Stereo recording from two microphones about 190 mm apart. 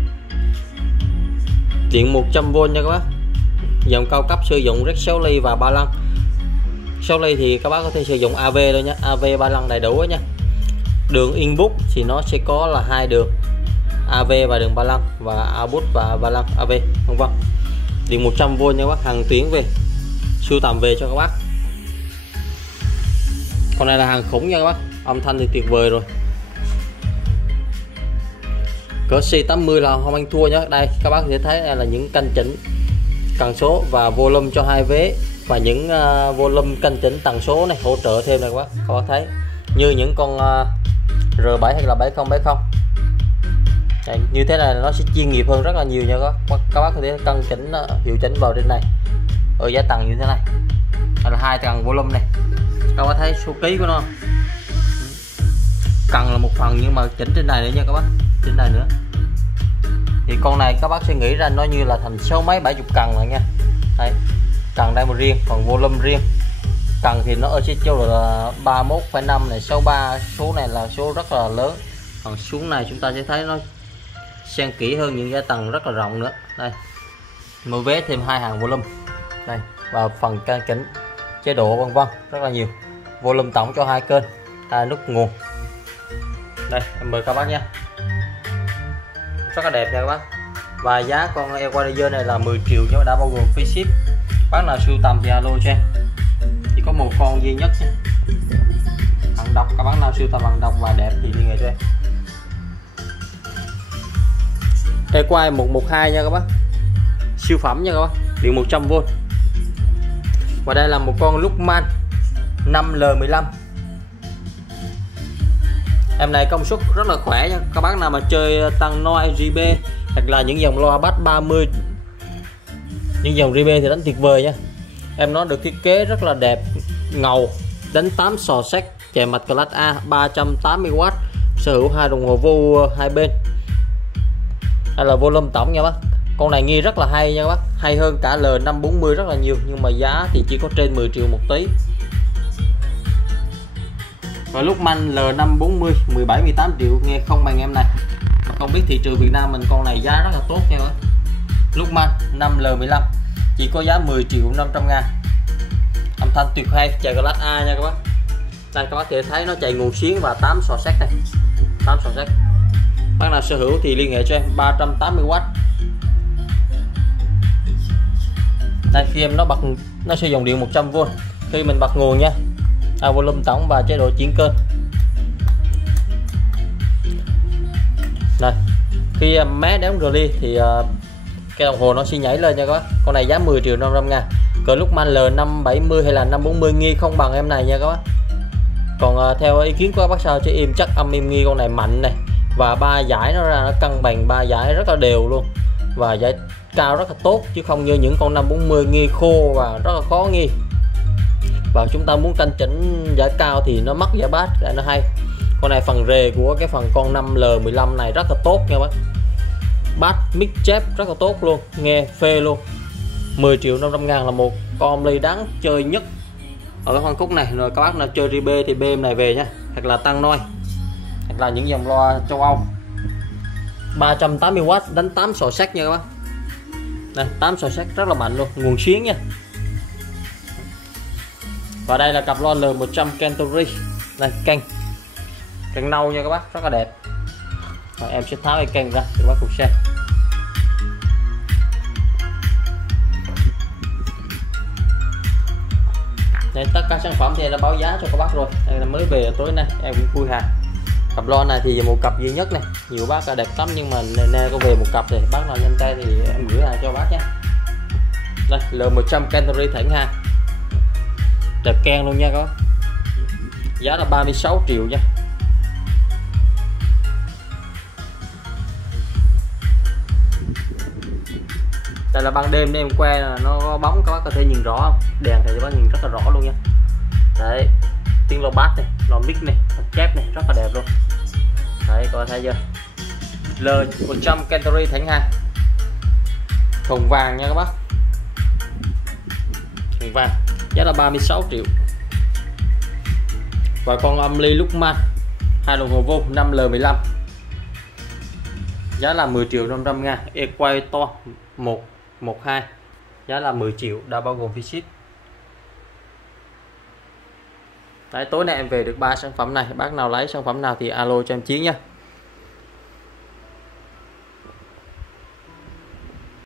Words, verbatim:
Điện một trăm vôn nha các bác. Dòng cao cấp sử dụng rất sáu ly và ba lăng. sáu ly thì các bác có thể sử dụng a vê thôi nhé, a vê ba lăng đầy đủ nha. Đường input thì nó sẽ có là hai đường, a vê và đường ba lăng, và output và ba lăng a vê, vân vân. Điện một trăm vôn nha các bác, hàng tuyến về, sưu tầm về cho các bác. Con này là hàng khủng nha các bác, âm thanh thì tuyệt vời rồi. Cỡ C tám mươi là không ăn thua nhé. Đây các bác sẽ thấy đây là những canh chỉnh cần số và volume cho hai vế, và những uh, volume canh chỉnh tần số này hỗ trợ thêm này các bác. Các bác thấy như những con uh, R bảy hay là bảy không bảy không. Đây, như thế này nó sẽ chuyên nghiệp hơn rất là nhiều nha các bác. Các bác có thể cân chỉnh uh, hiệu chỉnh vào trên này ở giá tầng như thế này. Đây là hai tầng volume này. Các bác thấy số ký của nó. Cần là một phần nhưng mà chỉnh trên này nữa nha các bác. Trên này nữa. Thì con này các bác sẽ nghĩ ra nó như là thành sáu mấy bảy chục cần rồi nha. Đấy. Cần đây một riêng, còn volume riêng. Cần thì nó ở trên chỗ là ba mươi mốt phẩy năm này, sáu mươi ba, số này là số rất là lớn. Còn xuống này chúng ta sẽ thấy nó xen kỹ hơn, những giá tầng rất là rộng nữa. Đây. Mỗi vé thêm hai hàng volume. Đây, và phần can kính, chế độ vân vân, rất là nhiều. Volume tổng cho hai kênh, hai nút nguồn. Đây, em mời các bác nha. Rất là đẹp nha các bác. Và giá con Equalizer này là mười triệu nhưng đã bao gồm phí ship. Bác nào sưu tầm thì alo cho em. Chỉ có một con duy nhất nha. Hàng độc, các bác nào sưu tầm hàng độc và đẹp thì liên hệ cho em. Equalizer một một hai nha các bác. Siêu phẩm nha các bác. Điện một trăm vôn. Và đây là một con Luckman năm L mười lăm. Em này công suất rất là khỏe nha. Các bác nào mà chơi tăng no rờ bê hoặc là những dòng loa bass ba mươi, những dòng rờ bê thì đánh tuyệt vời nha. Em nó được thiết kế rất là đẹp, ngầu, đánh tám sò sách, chạy mạch class A, ba trăm tám mươi oát, sở hữu hai đồng hồ vô hai bên. Đây là volume tổng nha bác. Con này nghi rất là hay nha bác, hay hơn cả L năm bốn mươi rất là nhiều, nhưng mà giá thì chỉ có trên mười triệu một tí. Và Luckman L năm bốn mươi mười bảy mười tám triệu nghe không bằng em này. Mà không biết thị trường Việt Nam mình con này giá rất là tốt nha bác. Luckman năm L mười lăm chỉ có giá mười triệu năm trăm ngàn. Âm thanh tuyệt hay, chạy class A nha các bác. Đây các bác thể thấy nó chạy nguồn xiến và tám sò sét này, tám sò sét. Bác nào sở hữu thì liên hệ cho em. Ba trăm tám mươi oát. Đây khi em nó bật nó sử dụng điện một trăm vôn. Khi mình bật nguồn nha, à, volume tổng và chế độ chuyển kênh. Này, khi máy đếm rờ ly thì uh, cái đồng hồ nó sẽ nhảy lên nha các bác. Con này giá mười triệu năm trăm ngàn. Cluckman L năm bảy mươi hay là năm bốn mươi nghi không bằng em này nha các bác. Còn uh, theo ý kiến của các bác sao chứ im chắc âm im nghi con này mạnh này, và ba giải nó ra nó cân bằng, ba giải rất là đều luôn, và giải cao rất là tốt, chứ không như những con năm bốn mươi nghi khô và rất là khó nghi. Và chúng ta muốn canh chỉnh giải cao thì nó mất giải bass để nó hay. Con này phần rề của cái phần con năm L mười lăm này rất là tốt nha bác. Bass mic chép rất là tốt luôn, nghe phê luôn. Mười triệu năm trăm ngàn là một con ly đáng chơi nhất ở cái phân khúc này. Rồi các bác nào chơi ri B thì B em này về nha, hoặc là tăng noi, hoặc là những dòng loa châu Âu. Ba trăm tám mươi oát đánh tám sò sắt nha các bác. Đây, tám sò sắt rất là mạnh luôn, nguồn xuyến nha. Và đây là cặp loa L một trăm Cantory. Đây, canh canh nâu nha các bác, rất là đẹp. Rồi, em sẽ tháo cái canh ra cho các bác cùng xem. Đây, tất cả sản phẩm thì em đã báo giá cho các bác rồi. Đây là mới về tối nay em cũng khui hàng. Cặp loa này thì một cặp duy nhất này, nhiều bác là đẹp lắm nhưng mà nay có về một cặp thì bác nào nhanh tay thì em gửi hàng cho bác nhé. Đây, L một trăm Cantory thẳng hàng, đẹp keng luôn nha các bác. Giá là ba mươi sáu triệu nha. Đây là ban đêm em quay là nó có bóng, các bác có thể nhìn rõ không? Đèn thì các bác nhìn rất là rõ luôn nha. Đấy, tiếng loa bass này, loa mic này, chép này rất là đẹp luôn. Đấy, các bạn thấy chưa? L một trăm Cantory thẳng hàng, thùng vàng nha các bác, thùng vàng, giá là ba mươi sáu triệu. Và con âm ly Luckman hai đồng hồ vô năm L mười lăm, giá là mười triệu năm trăm ngàn. Equator một một hai, giá là mười triệu, đã bao gồm phí ship. Đấy, tối nay em về được ba sản phẩm này, bác nào lấy sản phẩm nào thì alo cho em Chiến nha.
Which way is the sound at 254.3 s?
25° left (ahead or behind).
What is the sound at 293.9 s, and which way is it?
Speech, 40° left (ahead or behind).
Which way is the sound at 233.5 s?
50° left (ahead or behind).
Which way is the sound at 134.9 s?
30° left (ahead or behind).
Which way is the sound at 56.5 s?
Centre (ahead or behind).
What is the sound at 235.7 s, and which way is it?
Speech, 10° left (ahead or behind).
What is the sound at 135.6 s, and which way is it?
Music, 30° left (ahead or behind).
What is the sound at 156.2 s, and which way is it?
Speech, 25° left (ahead or behind).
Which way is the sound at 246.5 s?
35° left (ahead or behind).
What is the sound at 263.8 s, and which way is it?
Speech, 30° left (ahead or behind).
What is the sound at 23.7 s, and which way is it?
A man's voice, 45° left (ahead or behind).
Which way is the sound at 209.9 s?
35° left (ahead or behind).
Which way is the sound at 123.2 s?
35° left (ahead or behind).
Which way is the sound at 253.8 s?
35° left (ahead or behind).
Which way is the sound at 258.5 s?
20° left (ahead or behind).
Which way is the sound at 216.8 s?
55° left (ahead or behind).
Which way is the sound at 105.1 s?
20° left (ahead or behind).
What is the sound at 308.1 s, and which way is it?
Speech, 15° left (ahead or behind).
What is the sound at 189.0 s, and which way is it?
Speech, 30° left (ahead or behind).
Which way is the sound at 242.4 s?
5° right (ahead or behind).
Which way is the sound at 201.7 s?
35° left (ahead or behind).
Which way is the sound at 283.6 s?
10° left (ahead or behind).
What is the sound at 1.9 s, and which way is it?
Speech, 30° left (ahead or behind).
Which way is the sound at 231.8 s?
30° left (ahead or behind).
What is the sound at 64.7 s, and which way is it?
Speech, 15° left (ahead or behind).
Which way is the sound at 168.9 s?
20° left (ahead or behind).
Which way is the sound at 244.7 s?
35° right (ahead or behind).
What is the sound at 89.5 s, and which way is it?
Speech, 10° left (ahead or behind).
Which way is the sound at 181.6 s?
30° left (ahead or behind).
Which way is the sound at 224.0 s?
35° left (ahead or behind).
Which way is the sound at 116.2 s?
20° left (ahead or behind).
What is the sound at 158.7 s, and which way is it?
Speech, 30° left (ahead or behind).